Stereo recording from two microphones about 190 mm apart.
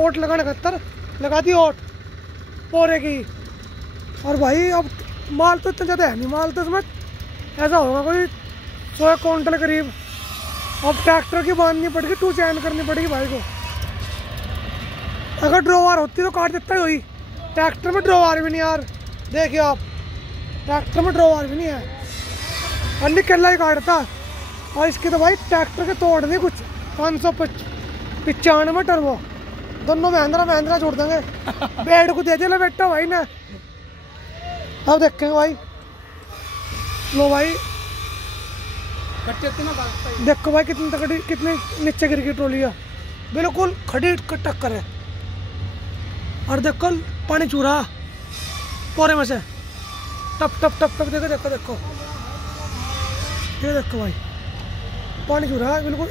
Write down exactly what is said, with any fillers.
ओट लगाना खतर लगा दी ओट पोरे की। और भाई अब माल तो इतना ज़्यादा है नहीं, माल तो इसमें ऐसा होगा कोई सौ क्विंटल करीब। अब ट्रैक्टर की बांधनी पड़ेगी, टू चैन करनी पड़ेगी भाई को। अगर ड्रोवार होती तो काट देता ही हुई। ट्रैक्टर में ड्रोवार भी नहीं यार, देखिए आप ट्रैक्टर में ड्रोवार भी नहीं है, अन्नी केला ही काटता। और इसके तो भाई ट्रैक्टर के तोड़ नहीं कुछ। पाँच सौ पचानवे टर्बो दोनों महिंद्रा महिंद्रा छोड़ देंगे। बेड को दे दे बेटा भाई ने। अब देखेंगे भाई, लो भाई देखो भाई कितनी तकड़ी, कितनी नीचे गिर गई ट्रॉली है, बिल्कुल खड़ी टक्कर है। और देखो पानी चूरा पोरे में से टप टप टप टप, देखो देखो देखो ये देखो भाई पानी चूरा है बिल्कुल।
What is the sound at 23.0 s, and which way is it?
Speech, 10° left (ahead or behind).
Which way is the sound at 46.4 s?
5° left (ahead or behind).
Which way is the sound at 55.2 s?
15° left (ahead or behind).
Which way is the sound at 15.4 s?
15° left (ahead or behind).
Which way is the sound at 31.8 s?
10° left (ahead or behind).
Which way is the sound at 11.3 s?
15° left (ahead or behind).